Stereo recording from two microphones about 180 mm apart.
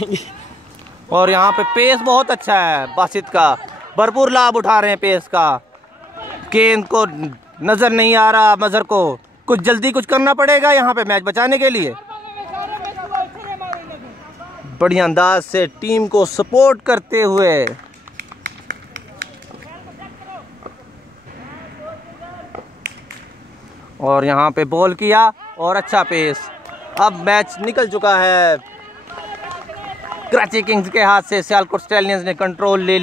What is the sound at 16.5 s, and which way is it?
Speech, 15° left (ahead or behind).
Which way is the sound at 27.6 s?
20° left (ahead or behind).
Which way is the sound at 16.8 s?
15° right (ahead or behind).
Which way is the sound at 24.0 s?
5° right (ahead or behind).